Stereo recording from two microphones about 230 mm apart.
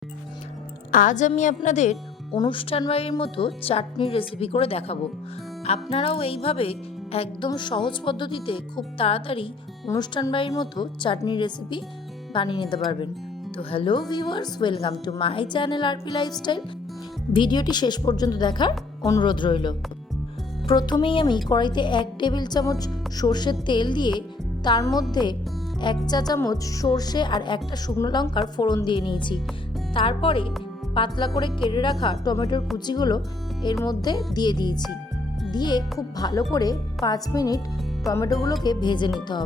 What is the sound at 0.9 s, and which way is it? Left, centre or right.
A woman's voice, left.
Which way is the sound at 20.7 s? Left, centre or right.
Centre.